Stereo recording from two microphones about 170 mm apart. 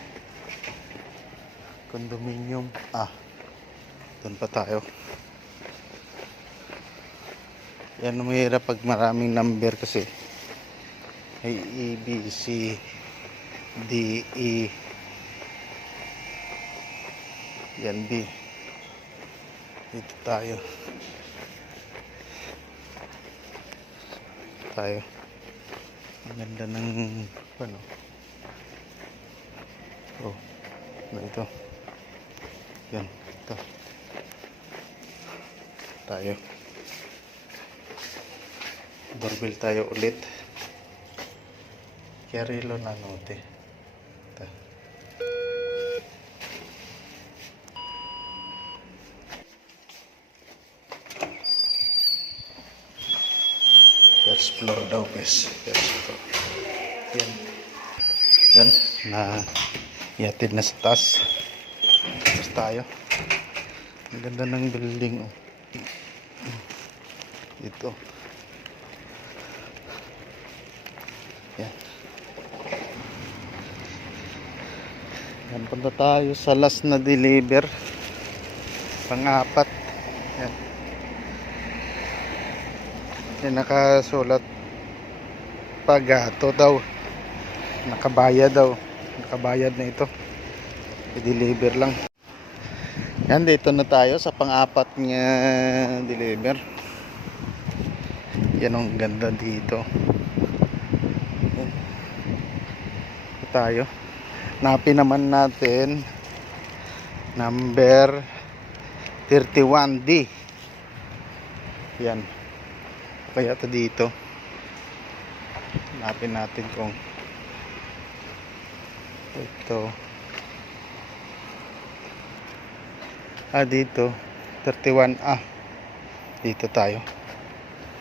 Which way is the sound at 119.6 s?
10° left (ahead or behind).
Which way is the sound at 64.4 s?
10° left (ahead or behind).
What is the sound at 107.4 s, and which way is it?
Speech, 5° left (ahead or behind).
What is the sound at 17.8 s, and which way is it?
Speech, 5° left (ahead or behind).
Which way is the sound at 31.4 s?
15° left (ahead or behind).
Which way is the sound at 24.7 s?
10° left (ahead or behind).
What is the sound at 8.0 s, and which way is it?
Speech, 5° right (ahead or behind).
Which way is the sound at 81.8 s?
70° left (ahead or behind).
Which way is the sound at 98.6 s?
Centre (ahead or behind).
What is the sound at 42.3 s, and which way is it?
Speech, 5° right (ahead or behind).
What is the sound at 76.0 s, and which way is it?
Speech, 40° left (ahead or behind).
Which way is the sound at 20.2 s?
Centre (ahead or behind).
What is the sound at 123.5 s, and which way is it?
A man's voice, 15° left (ahead or behind).